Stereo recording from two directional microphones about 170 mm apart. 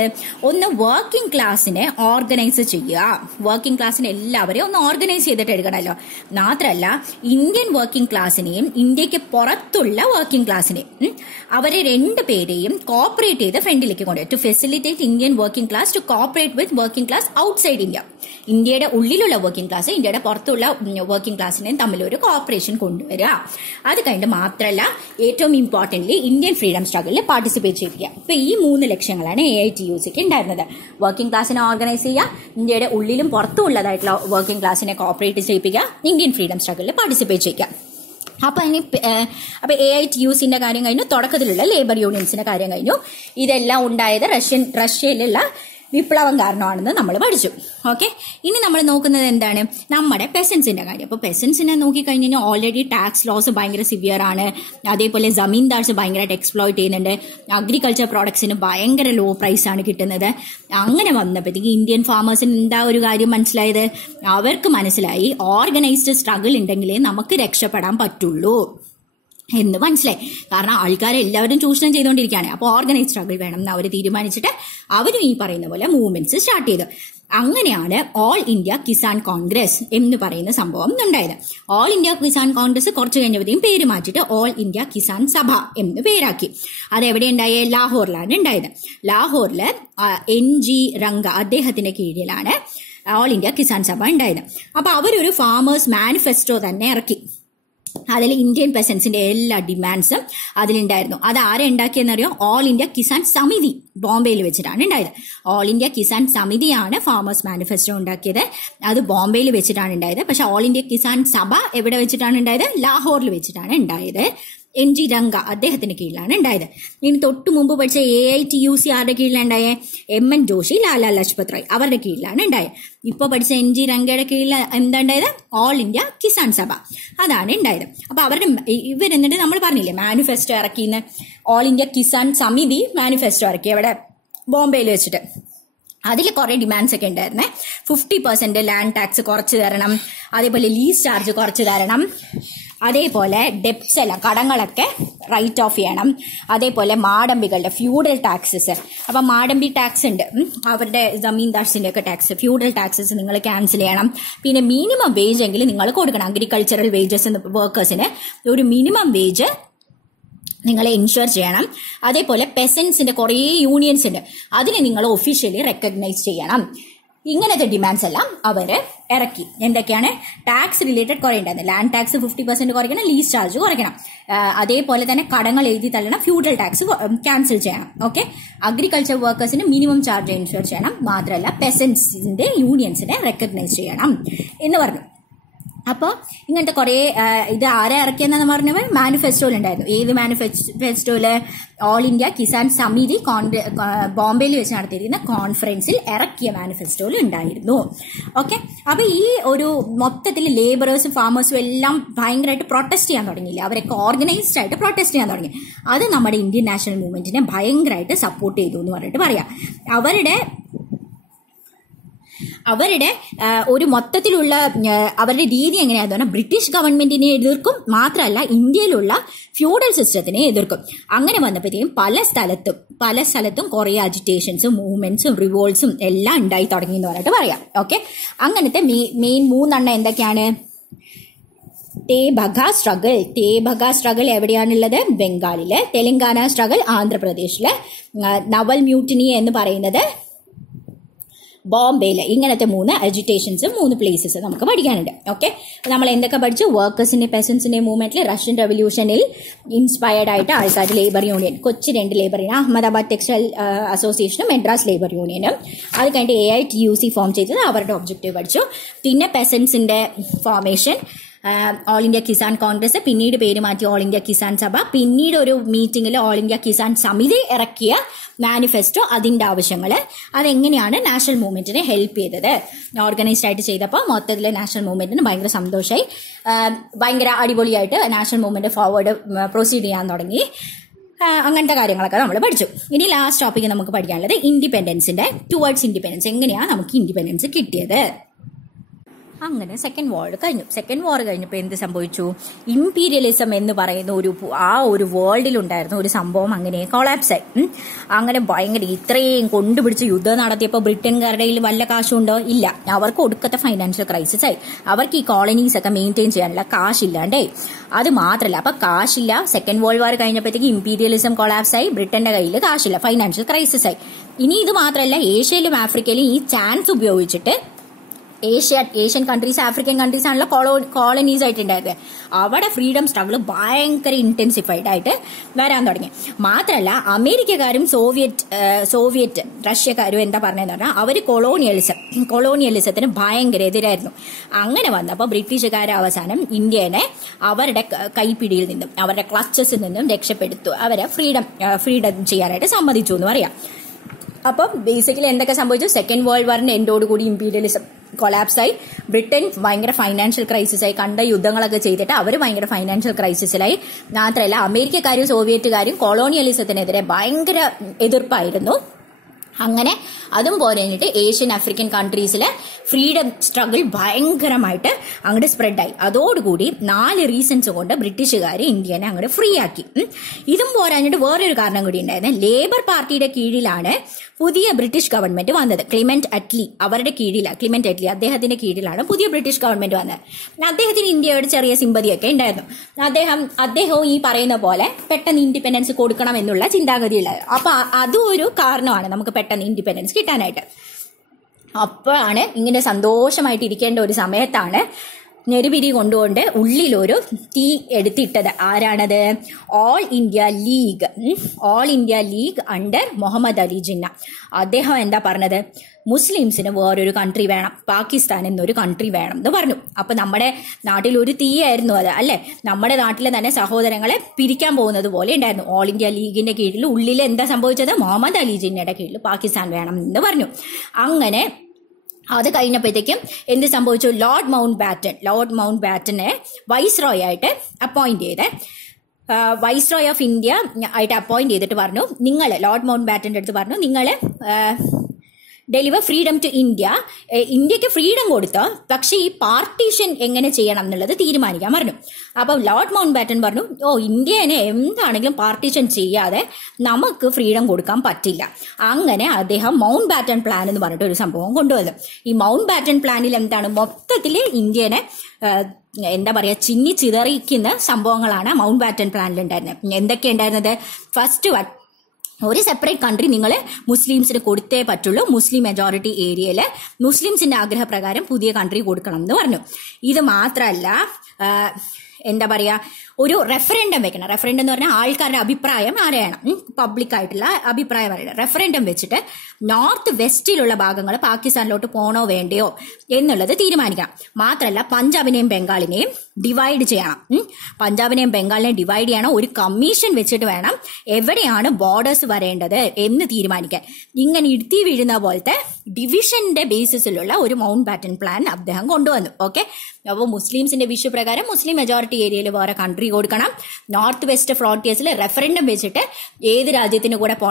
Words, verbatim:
ഒന്ന് വർക്കിംഗ് ക്ലാസ്സിനെ ഓർഗനൈസ് ചെയ്യുക. വർക്കിംഗ് ക്ലാസ്സിനെ എല്ലാവരെയും ഒന്ന് ഓർഗനൈസ് ചെയ്തിട്ട് എടുക്കണമല്ലോ. മാത്രമല്ല ഇന്ത്യൻ വർക്കിംഗ് ക്ലാസ്സിനെയും ഇന്ത്യക്ക് പുറത്തുള്ള വർക്കിംഗ് ക്ലാസ്സിനെയും അവരെ രണ്ട് പേരെയും കോപ്പറേറ്റ് ചെയ്ത് ഫ്രണ്ടിലേക്ക് കൊണ്ടുവരും. To facilitate Indian working class to cooperate with working class outside India. ഇന്ത്യയുടെ ഉള്ളിലുള്ള വർക്കിംഗ് ക്ലാസ് ഇന്ത്യയുടെ പുറത്തുള്ള വർക്കിംഗ് ക്ലാസ്സിനെയും തമ്മിൽ ഒരു കോപ്പറേഷൻ കൊണ്ടുവരിക. അത് കഴിഞ്ഞിട്ട് മാത്രമല്ല ഏറ്റവും ഇമ്പോർട്ടന്റ്ലി ഇന്ത്യൻ ഫ്രീഡം സ്ട്രഗിളിൽ പാർട്ടിസിപ്പേറ്റ് ചെയ്യിപ്പിക്കുക. ഇപ്പൊ ഈ മൂന്ന് ലക്ഷ്യങ്ങളാണ് എ ഐ ടി യു സിക്ക് ഉണ്ടായിരുന്നത്. വർക്കിംഗ് ക്ലാസ്സിനെ ഓർഗനൈസ് ചെയ്യുക, ഇന്ത്യയുടെ ഉള്ളിലും പുറത്തും ഉള്ളതായിട്ടുള്ള വർക്കിംഗ് ക്ലാസ്സിനെ കോപ്പറേറ്റ് ചെയ്യിപ്പിക്കുക, ഇന്ത്യൻ ഫ്രീഡം സ്ട്രഗിളിൽ പാർട്ടിസിപ്പേറ്റ് ചെയ്യുക. അപ്പൊ ഇനി അപ്പൊ എ ഐ ടി യു സിന്റെ കാര്യം കഴിഞ്ഞു, തുടക്കത്തിലുള്ള ലേബർ യൂണിയൻസിന്റെ കാര്യം കഴിഞ്ഞു. ഇതെല്ലാം ഉണ്ടായത് റഷ്യൻ റഷ്യയിലുള്ള വിപ്ലവം കാരണമാണെന്ന് നമ്മൾ പഠിച്ചു. ഓക്കെ, ഇനി നമ്മൾ നോക്കുന്നത് എന്താണ്? നമ്മുടെ പെസൻസിന്റെ കാര്യം. അപ്പൊ പെസൻസിനെ നോക്കിക്കഴിഞ്ഞ് കഴിഞ്ഞാൽ ഓൾറെഡി ടാക്സ് ലോസ് ഭയങ്കര സിവിയർ ആണ്. അതേപോലെ ജമീന്ദാർസ് ഭയങ്കരമായിട്ട് എക്സ്പ്ലോയിറ്റ് ചെയ്യുന്നുണ്ട്. അഗ്രികൾച്ചർ പ്രോഡക്ട്സിന് ഭയങ്കര ലോ പ്രൈസ് ആണ് കിട്ടുന്നത്. അങ്ങനെ വന്നപ്പോഴത്തേക്ക് ഇന്ത്യൻ ഫാമേഴ്സിന് എന്താ ഒരു കാര്യം മനസ്സിലായത്? അവർക്ക് മനസ്സിലായി ഓർഗനൈസ്ഡ് സ്ട്രഗിൾ ഉണ്ടെങ്കിലേ നമുക്ക് രക്ഷപ്പെടാൻ പറ്റുള്ളൂ എന്ന് മനസ്സിലായി. കാരണം ആൾക്കാരെ എല്ലാവരും ചൂഷണം ചെയ്തുകൊണ്ടിരിക്കുകയാണ്. അപ്പോൾ ഓർഗനൈസ് സ്ട്രഗിൾ വേണം എന്ന് അവർ തീരുമാനിച്ചിട്ട് അവരും ഈ പറയുന്ന പോലെ മൂവ്മെന്റ്സ് സ്റ്റാർട്ട് ചെയ്തു. അങ്ങനെയാണ് ഓൾ ഇന്ത്യ കിസാൻ കോൺഗ്രസ് എന്ന് പറയുന്ന സംഭവം ഉണ്ടായത്. ഓൾ ഇന്ത്യ കിസാൻ കോൺഗ്രസ് കുറച്ച് കഴിഞ്ഞപ്പോഴത്തേക്കും പേര് മാറ്റിയിട്ട് ഓൾ ഇന്ത്യ കിസാൻ സഭ എന്ന് പേരാക്കി. അതെവിടെ ഉണ്ടായ? ലാഹോറിലാണ് ഉണ്ടായത്. ലാഹോറില് എൻ ജി രംഗ അദ്ദേഹത്തിന്റെ കീഴിലാണ് ഓൾ ഇന്ത്യ കിസാൻ സഭ ഉണ്ടായത്. അപ്പൊ അവരൊരു ഫാമേഴ്സ് മാനിഫെസ്റ്റോ തന്നെ ഇറക്കി. അതിൽ ഇന്ത്യൻ പെസൻസിന്റെ എല്ലാ ഡിമാൻഡ്സും അതിലുണ്ടായിരുന്നു. അത് ആരെ ഉണ്ടാക്കിയെന്നറിയോ? ഓൾ ഇന്ത്യ കിസാൻ സമിതി ബോംബെയിൽ വെച്ചിട്ടാണ് ഉണ്ടായത്. ഓൾ ഇന്ത്യ കിസാൻ സമിതിയാണ് ഫാമേഴ്സ് മാനിഫെസ്റ്റോ ഉണ്ടാക്കിയത്. അത് ബോംബെയിൽ വെച്ചിട്ടാണ് ഉണ്ടായത്. പക്ഷെ ഓൾ ഇന്ത്യ കിസാൻ സഭ എവിടെ വെച്ചിട്ടാണ് ഉണ്ടായത്? ലാഹോറിൽ വെച്ചിട്ടാണ് ഉണ്ടായത്. എൻ ജി രംഗ അദ്ദേഹത്തിന്റെ കീഴിലാണ് ഉണ്ടായത്. ഇനി തൊട്ടു മുമ്പ് പഠിച്ച A I T U C ആരുടെ കീഴിലുണ്ടായ? എം എൻ ജോഷി, ലാലാ ലജ്പത് റായ് അവരുടെ കീഴിലാണ് ഉണ്ടായത്. ഇപ്പൊ പഠിച്ച എൻ ജി രംഗയുടെ കീഴിൽ എന്താ ഉണ്ടായത്? ഓൾ ഇന്ത്യ കിസാൻ സഭ അതാണ് ഉണ്ടായത്. അപ്പൊ അവരുടെ ഇവരെന്നിട്ട് നമ്മൾ പറഞ്ഞില്ലേ മാനിഫെസ്റ്റോ ഇറക്കിന്ന്. ഓൾ ഇന്ത്യ കിസാൻ സമിതി മാനിഫെസ്റ്റോ ഇറക്കി എവിടെ? ബോംബെയിൽ വെച്ചിട്ട്. അതിൽ കുറെ ഡിമാൻഡ്സ് ഒക്കെ ഉണ്ടായിരുന്നേ. ഫിഫ്റ്റി പെർസെന്റ് ലാൻഡ് ടാക്സ് കുറച്ച് തരണം, അതേപോലെ ലീസ് ചാർജ് കുറച്ച് തരണം, അതേപോലെ ഡെപ്റ്റ്സ് എല്ലാം കടങ്ങളൊക്കെ റൈറ്റ് ഓഫ് ചെയ്യണം, അതേപോലെ മാടമ്പികളുടെ ഫ്യൂഡൽ ടാക്സസ്. അപ്പൊ മാടമ്പി ടാക്സ് ഉണ്ട്, അവരുടെ ജമീന്ദാർസിന്റെ ഒക്കെ ടാക്സ്, ഫ്യൂഡൽ ടാക്സസ് നിങ്ങൾ ക്യാൻസൽ ചെയ്യണം. പിന്നെ മിനിമം വേജ് എങ്കിലും നിങ്ങൾ കൊടുക്കണം. അഗ്രികൾച്ചറൽ വേജസ് വർക്കേഴ്സിന് ഒരു മിനിമം വേജ് നിങ്ങൾ ഇൻഷുർ ചെയ്യണം. അതേപോലെ പെസൻസിന്റെ കുറേ യൂണിയൻസ് ഉണ്ട്, അതിനെ നിങ്ങൾ ഒഫീഷ്യലി റെക്കഗ്നൈസ് ചെയ്യണം. ഇങ്ങനത്തെ ഡിമാൻഡ്സ് എല്ലാം അവര് ഇറക്കി. എന്തൊക്കെയാണ്? ടാക്സ് റിലേറ്റഡ് കുറെ ഉണ്ടായിരുന്നു. ലാൻഡ് ടാക്സ് ഫിഫ്റ്റി പെർസെന്റ് കുറയ്ക്കണം, ലീസ് ചാർജ് കുറയ്ക്കണം, അതേപോലെ തന്നെ കടങ്ങൾ എഴുതി തള്ളണം, ഫ്യൂഡൽ ടാക്സ് ക്യാൻസൽ ചെയ്യണം. Okay, agriculture വർക്കേഴ്സിന് minimum charge insure ചെയ്യണം. മാത്രമല്ല പെസൻസിന്റെ യൂണിയൻസിനെ റെക്കഗ്നൈസ് ചെയ്യണം എന്ന് പറഞ്ഞു. അപ്പൊ ഇങ്ങനത്തെ കുറെ ഇത് ആരെ ഇറക്കിയെന്നു പറഞ്ഞവർ മാനിഫെസ്റ്റോയിൽ ഉണ്ടായിരുന്നു. ഏത് മാനിഫെസ്റ്റോയില്? ഓൾ ഇന്ത്യ കിസാൻ സമിതി ബോംബെയിൽ വെച്ച് നടത്തിയിരിക്കുന്ന കോൺഫറൻസിൽ ഇറക്കിയ മാനിഫെസ്റ്റോയിൽ ഉണ്ടായിരുന്നു. ഓക്കെ, അപ്പൊ ഈ ഒരു മൊത്തത്തിൽ ലേബറേഴ്സും ഫാമേഴ്സും എല്ലാം ഭയങ്കരമായിട്ട് പ്രൊട്ടസ്റ്റ് ചെയ്യാൻ തുടങ്ങിയില്ല. അവരൊക്കെ ഓർഗനൈസ്ഡ് ആയിട്ട് പ്രൊട്ടസ്റ്റ് ചെയ്യാൻ തുടങ്ങി. അത് നമ്മുടെ ഇന്ത്യൻ നാഷണൽ മൂവ്മെന്റിനെ ഭയങ്കരമായിട്ട് സപ്പോർട്ട് ചെയ്തു എന്ന് പറഞ്ഞിട്ട് പറയാം. അവരുടെ അവരുടെ ഒരു മൊത്തത്തിലുള്ള അവരുടെ രീതി എങ്ങനെയാണെന്ന് പറഞ്ഞാൽ ബ്രിട്ടീഷ് ഗവൺമെന്റിനെ എതിർക്കും, മാത്രമല്ല ഇന്ത്യയിലുള്ള ഫ്യൂഡൽ സിസ്റ്റത്തിനെ എതിർക്കും. അങ്ങനെ വന്നപ്പോഴത്തേക്കും പല സ്ഥലത്തും പല സ്ഥലത്തും കുറെ അജിറ്റേഷൻസും മൂവ്മെന്റ്സും റിവോൾട്സും എല്ലാം ഉണ്ടായി തുടങ്ങി എന്ന് പറഞ്ഞിട്ട് പറയാം. ഓക്കെ, അങ്ങനത്തെ മെയിൻ മൂന്നെണ്ണം എന്തൊക്കെയാണ്? തേബഗ struggle. തേബഗ struggle എവിടെയാണുള്ളത്? ബംഗാളില്. Telangana struggle ആന്ധ്രാപ്രദേശില്. Naval mutiny എന്ന് പറയുന്നത് ബോംബെയില്. ഇങ്ങനത്തെ മൂന്ന് അജിറ്റേഷൻസും മൂന്ന് പ്ലേസസ് നമുക്ക് പഠിക്കാനുണ്ട്. ഓക്കെ, നമ്മൾ എന്തൊക്കെ പഠിച്ചു? വർക്കേഴ്സിന്റെ പെസൻസിന്റെ മൂവ്മെന്റിൽ റഷ്യൻ റെവല്യൂഷനിൽ ഇൻസ്പയർഡ് ആയിട്ട് ആൾക്കാർ ലേബർ യൂണിയൻ, കൊച്ചി രണ്ട് ലേബർ യൂണിയൻ, അഹമ്മദാബാദ് ടെക്സ്റ്റൈൽ അസോസിയേഷനും മെഡ്രാസ് ലേബർ യൂണിയനും. അത് കഴിഞ്ഞിട്ട് A I T U C form ചെയ്തത് അവരുടെ ഒബ്ജക്റ്റീവ് പഠിച്ചു. പിന്നെ പെസൻസിന്റെ formation, all India Kisan Congress, പിന്നീട് പേര് മാറ്റി ഓൾ ഇന്ത്യ കിസാൻ സഭ, പിന്നീട് ഒരു മീറ്റിംഗിൽ ഓൾ ഇന്ത്യ കിസാൻ സമിതി ഇറക്കിയ മാനിഫെസ്റ്റോ, അതിന്റെ ആവശ്യങ്ങൾ, അതെങ്ങനെയാണ് നാഷണൽ മൂവ്മെന്റിനെ ഹെൽപ്പ് ചെയ്തത്. ഓർഗനൈസ്ഡ് ആയിട്ട് ചെയ്തപ്പോൾ മൊത്തത്തിൽ നാഷണൽ മൂവ്മെന്റിന് ഭയങ്കര സന്തോഷമായി, ഭയങ്കര അടിപൊളിയായിട്ട് നാഷണൽ മൂവ്മെന്റ് ഫോർവേഡ് പ്രൊസീഡ് ചെയ്യാൻ തുടങ്ങി. അങ്ങനത്തെ കാര്യങ്ങളൊക്കെ നമ്മൾ പഠിച്ചു. ഇനി ലാസ്റ്റ് ടോപ്പിക്ക് നമുക്ക് പഠിക്കാനുള്ളത് ഇൻഡിപെൻഡൻസിന്റെ ടുവേർഡ്സ് ഇൻഡിപെൻഡൻസ്, എങ്ങനെയാണ് നമുക്ക് ഇൻഡിപെൻഡൻസ് കിട്ടിയത്. അങ്ങനെ സെക്കൻഡ് വാർ കഴിഞ്ഞു. സെക്കൻഡ് വാർ കഴിഞ്ഞപ്പോൾ എന്ത് സംഭവിച്ചു? ഇംപീരിയലിസം എന്ന് പറയുന്ന ഒരു ആ ഒരു വേൾഡിലുണ്ടായിരുന്ന ഒരു സംഭവം അങ്ങനെ കൊളാപ്സ് ആയി. അങ്ങനെ ഭയങ്കര ഇത്രയും കൊണ്ടുപിടിച്ച് യുദ്ധം നടത്തിയപ്പോൾ ബ്രിട്ടൻകാരുടെ വല്ല കാശുണ്ടോ? ഇല്ല. അവർക്ക് ഒടുക്കത്തെ ഫൈനാൻഷ്യൽ ക്രൈസിസ് ആയി. അവർക്ക് ഈ കോളനീസ് ഒക്കെ മെയിൻറ്റെയിൻ ചെയ്യാനുള്ള കാശില്ലാണ്ടേ. അത് മാത്രമല്ല, അപ്പൊ കാശില്ല. സെക്കൻഡ് വേൾഡ് വാർ കഴിഞ്ഞപ്പോഴത്തേക്ക് ഇംപീരിയലിസം കൊളാപ്സ് ആയി, ബ്രിട്ടന്റെ കയ്യിൽ കാശില്ല, ഫൈനാൻഷ്യൽ ക്രൈസിസ് ആയി. ഇനി ഇത് മാത്രമല്ല, ഏഷ്യയിലും ആഫ്രിക്കയിലും ഈ ചാൻസ് ഉപയോഗിച്ചിട്ട് Asia Asian countries African countries ആണല്ലോ കോളോ കോളനീസ് ആയിട്ടുണ്ടായത്. അവിടെ ഫ്രീഡം സ്ട്രഗിൾ ഭയങ്കര ഇന്റൻസിഫൈഡ് ആയിട്ട് വരാൻ തുടങ്ങി. മാത്രമല്ല, അമേരിക്കക്കാരും സോവിയറ്റ് സോവിയറ്റ് റഷ്യക്കാരും എന്താ പറഞ്ഞതെന്ന് പറഞ്ഞാൽ അവർ കൊളോണിയലിസം കൊളോണിയലിസത്തിന് ഭയങ്കര എതിരായിരുന്നു. അങ്ങനെ വന്നപ്പോൾ ബ്രിട്ടീഷുകാർ അവസാനം ഇന്ത്യനെ അവരുടെ കൈപ്പിടിയിൽ നിന്നും അവരുടെ ക്ലച്ചസിൽ നിന്നും രക്ഷപ്പെടുത്തു. അവരെ ഫ്രീഡം ഫ്രീഡം ചെയ്യാനായിട്ട് സമ്മതിച്ചു എന്ന് പറയാം. അപ്പം ബേസിക്കലി എന്തൊക്കെ സംഭവിച്ചു? സെക്കൻഡ് വേൾഡ് വാറിന്റെ എൻഡോടുകൂടി ഇംപീരിയലിസം കൊളാപ്സ് ആയി, ബ്രിട്ടൻ ഭയങ്കര ഫൈനാൻഷ്യൽ ക്രൈസിസ് ആയി, കണ്ട യുദ്ധങ്ങളൊക്കെ ചെയ്തിട്ട് അവർ ഭയങ്കര ഫൈനാൻഷ്യൽ ക്രൈസിസിലായി. മാത്രമല്ല, അമേരിക്കക്കാരും സോവിയറ്റുകാരും കൊളോണിയലിസത്തിനെതിരെ ഭയങ്കര എതിർപ്പായിരുന്നു. അങ്ങനെ അതും പോരാഞ്ഞിട്ട് ഏഷ്യൻ ആഫ്രിക്കൻ കൺട്രീസിലെ ഫ്രീഡം സ്ട്രഗിൾ ഭയങ്കരമായിട്ട് അങ്ങോട്ട് സ്പ്രെഡായി. അതോടുകൂടി നാല് റീസൺസ് കൊണ്ട് ബ്രിട്ടീഷുകാർ ഇന്ത്യനെ അങ്ങോട്ട് ഫ്രീ ആക്കി. ഇതും പോരാഞ്ഞിട്ട് വേറൊരു കാരണം കൂടി ഉണ്ടായിരുന്നു. ലേബർ പാർട്ടിയുടെ കീഴിലാണ് പുതിയ ബ്രിട്ടീഷ് ഗവൺമെന്റ് വന്നത്. ക്ലിമന്റ് അറ്റ്ലി അവരുടെ കീഴിലാണ് ക്ലിമന്റ് അറ്റ്ലി അദ്ദേഹത്തിന്റെ കീഴിലാണ് പുതിയ ബ്രിട്ടീഷ് ഗവൺമെന്റ് വന്നത്. അദ്ദേഹത്തിന് ഇന്ത്യയോട് ചെറിയ സിമ്പതിയൊക്കെ ഉണ്ടായിരുന്നു. അദ്ദേഹം അദ്ദേഹവും ഈ പറയുന്ന പോലെ പെട്ടെന്ന് ഇൻഡിപെൻഡൻസ് കൊടുക്കണം എന്നുള്ള ചിന്താഗതിയുള്ളത്. അപ്പൊ അതും ഒരു കാരണമാണ് നമുക്ക് പെട്ടെന്ന് ഇൻഡിപെൻഡൻസ് കിട്ടാനായിട്ട്. അപ്പോഴാണ് ഇങ്ങനെ സന്തോഷമായിട്ട് ഇരിക്കേണ്ട ഒരു സമയത്താണ് ഞെരുപിരി കൊണ്ടുകൊണ്ട് ഉള്ളിലൊരു തീ എടുത്തിട്ടത്. ആരാണത്? All India league all India league under Muhammad Ali Jinnah. അദ്ദേഹം എന്താ പറഞ്ഞത്? മുസ്ലിംസിന് വേറൊരു കൺട്രി വേണം, പാകിസ്ഥാൻ എന്നൊരു കൺട്രി വേണം എന്ന് പറഞ്ഞു. അപ്പൊ നമ്മുടെ നാട്ടിൽ ഒരു തീയായിരുന്നു അത്, അല്ലെ? നമ്മുടെ നാട്ടിലെ തന്നെ സഹോദരങ്ങളെ പിരിക്കാൻ പോകുന്നത് പോലെ ഉണ്ടായിരുന്നു. ഓൾ ഇന്ത്യ ലീഗിന്റെ കീഴിൽ ഉള്ളിൽ എന്താ സംഭവിച്ചത്? മുഹമ്മദ് അലി ജിന്നയുടെ കീഴിൽ പാകിസ്ഥാൻ വേണം എന്ന് പറഞ്ഞു. അങ്ങനെ അത് കഴിഞ്ഞപ്പോഴത്തേക്കും എന്ത് സംഭവിച്ചു? Lord mount baton Lord mount ബാറ്റനെ viceroy ആയിട്ട് അപ്പോയിന്റ് ചെയ്ത് വൈസ്രോയ് ഓഫ് ഇന്ത്യ ആയിട്ട് അപ്പോയിന്റ് ചെയ്തിട്ട് പറഞ്ഞു, നിങ്ങൾ ലോർഡ് മൗണ്ട് ബാറ്റന്റെ അടുത്ത് പറഞ്ഞു, നിങ്ങൾ ഡെലിവർ ഫ്രീഡം ടു ഇന്ത്യ, ഇന്ത്യക്ക് ഫ്രീഡം കൊടുത്തോ, പക്ഷെ ഈ പാർട്ടീഷൻ എങ്ങനെ ചെയ്യണം എന്നുള്ളത് തീരുമാനിക്കാൻ പറഞ്ഞു. അപ്പം ലോർഡ് മൗണ്ട് ബാറ്റൻ പറഞ്ഞു, ഓ ഇന്ത്യനെ എന്താണെങ്കിലും പാർട്ടീഷൻ ചെയ്യാതെ നമുക്ക് ഫ്രീഡം കൊടുക്കാൻ പറ്റില്ല. അങ്ങനെ അദ്ദേഹം മൗണ്ട് ബാറ്റൻ പ്ലാൻ എന്ന് പറഞ്ഞിട്ട് ഒരു സംഭവം കൊണ്ടുവന്നു. ഈ മൗണ്ട് ബാറ്റൻ പ്ലാനിൽ എന്താണ്? മൊത്തത്തിൽ ഇന്ത്യനെ എന്താ പറയാ ചിന്നി ചിതറിക്കുന്ന സംഭവങ്ങളാണ് മൗണ്ട് ബാറ്റൻ പ്ലാനിൽ ഉണ്ടായിരുന്നത്. എന്തൊക്കെ ഉണ്ടായിരുന്നത്? ഫസ്റ്റ് വൺ, ഒരു സെപ്പറേറ്റ് കൺട്രി നിങ്ങൾ മുസ്ലിംസിന് കൊടുത്തേ പറ്റുള്ളൂ. മുസ്ലിം മെജോറിറ്റി ഏരിയയിൽ മുസ്ലിംസിന്റെ ആഗ്രഹപ്രകാരം പുതിയ കൺട്രി കൊടുക്കണം എന്ന് പറഞ്ഞു. ഇത് മാത്രമല്ല, എന്താ പറയാ ഒരു റെഫറൻഡം വെക്കണം. റെഫറൻഡം എന്ന് പറഞ്ഞാൽ ആൾക്കാരുടെ അഭിപ്രായം അറിയണം, പബ്ലിക് ആയിട്ടുള്ള അഭിപ്രായം അറിയണം. റെഫറൻഡം വെച്ചിട്ട് നോർത്ത് വെസ്റ്റിലുള്ള ഭാഗങ്ങൾ പാകിസ്ഥാനിലോട്ട് പോണോ വേണ്ടയോ എന്നുള്ളത് തീരുമാനിക്കാം. മാത്രമല്ല, പഞ്ചാബിനെയും ബംഗാളിനെയും ഡിവൈഡ് ചെയ്യണം. പഞ്ചാബിനെയും ബംഗാളിനെയും ഡിവൈഡ് ചെയ്യണം. ഒരു കമ്മീഷൻ വെച്ചിട്ട് വേണം എവിടെയാണ് ബോർഡേഴ്സ് വരേണ്ടത് എന്ന് തീരുമാനിക്കാൻ. ഇങ്ങനെ ഇടുത്തി വീഴുന്ന പോലത്തെ ഡിവിഷന്റെ ബേസിസിലുള്ള ഒരു മൗണ്ട് ബാറ്റൻ പ്ലാൻ അദ്ദേഹം കൊണ്ടുവന്നു. ഓക്കെ, അപ്പോൾ മുസ്ലിംസിന്റെ വിഷു പ്രകാരം മുസ്ലിം മെജോറിറ്റി ഏരിയയിൽ വേറെ കൺട്രി കൊടുക്കണം. നോർത്ത് വെസ്റ്റ് ഫ്രോണ്ടിയേഴ്സിൽ റെഫറൻഡം വെച്ചിട്ട് ഏത് രാജ്യത്തിന് കൂടെ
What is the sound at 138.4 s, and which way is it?
A woman's voice, 60° left (ahead or behind).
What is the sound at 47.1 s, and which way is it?
A woman's voice, 35° left (ahead or behind).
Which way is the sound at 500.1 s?
40° left (ahead or behind).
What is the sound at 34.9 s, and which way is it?
A woman's voice, 40° left (ahead or behind).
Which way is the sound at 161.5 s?
35° left (ahead or behind).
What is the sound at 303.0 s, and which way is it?
A woman's voice, 20° left (ahead or behind).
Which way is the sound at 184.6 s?
30° left (ahead or behind).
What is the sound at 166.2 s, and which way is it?
A woman's voice, 5° left (ahead or behind).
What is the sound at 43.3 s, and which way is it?
A woman's voice, 5° left (ahead or behind).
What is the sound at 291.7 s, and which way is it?
A woman's voice, 5° left (ahead or behind).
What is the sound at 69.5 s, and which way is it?
A woman's voice, 45° left (ahead or behind).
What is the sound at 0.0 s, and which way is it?
A woman's voice, 50° left (ahead or behind).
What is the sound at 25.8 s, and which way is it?
A woman's voice, 60° left (ahead or behind).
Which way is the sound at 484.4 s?
50° left (ahead or behind).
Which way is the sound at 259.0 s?
30° left (ahead or behind).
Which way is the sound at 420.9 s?
35° left (ahead or behind).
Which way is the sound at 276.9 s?
20° left (ahead or behind).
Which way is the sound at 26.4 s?
35° left (ahead or behind).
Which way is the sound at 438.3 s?
40° left (ahead or behind).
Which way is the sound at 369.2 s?
50° left (ahead or behind).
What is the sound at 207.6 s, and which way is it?
A woman's voice, 30° left (ahead or behind).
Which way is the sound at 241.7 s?
35° left (ahead or behind).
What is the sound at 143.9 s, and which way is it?
A woman's voice, 30° left (ahead or behind).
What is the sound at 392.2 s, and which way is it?
A woman's voice, 30° left (ahead or behind).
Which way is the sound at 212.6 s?
40° left (ahead or behind).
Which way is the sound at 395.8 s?
65° left (ahead or behind).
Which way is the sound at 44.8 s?
25° left (ahead or behind).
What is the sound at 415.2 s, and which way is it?
A woman's voice, 40° left (ahead or behind).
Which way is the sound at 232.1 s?
30° left (ahead or behind).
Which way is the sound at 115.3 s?
45° left (ahead or behind).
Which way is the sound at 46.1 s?
25° left (ahead or behind).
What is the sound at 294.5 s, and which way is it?
Speech, 10° left (ahead or behind).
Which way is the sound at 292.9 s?
30° left (ahead or behind).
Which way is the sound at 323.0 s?
35° left (ahead or behind).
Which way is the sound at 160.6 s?
45° left (ahead or behind).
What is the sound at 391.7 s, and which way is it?
A woman's voice, 25° left (ahead or behind).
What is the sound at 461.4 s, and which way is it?
Speech, 45° left (ahead or behind).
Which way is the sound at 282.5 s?
45° left (ahead or behind).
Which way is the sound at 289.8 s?
20° left (ahead or behind).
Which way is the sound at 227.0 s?
20° left (ahead or behind).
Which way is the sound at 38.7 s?
25° left (ahead or behind).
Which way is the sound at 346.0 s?
20° left (ahead or behind).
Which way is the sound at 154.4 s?
25° left (ahead or behind).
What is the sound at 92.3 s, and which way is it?
A woman's voice, 45° left (ahead or behind).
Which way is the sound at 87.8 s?
35° left (ahead or behind).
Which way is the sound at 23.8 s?
55° left (ahead or behind).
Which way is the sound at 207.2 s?
30° left (ahead or behind).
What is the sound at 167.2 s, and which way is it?
A woman's voice, 20° left (ahead or behind).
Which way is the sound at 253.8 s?
25° left (ahead or behind).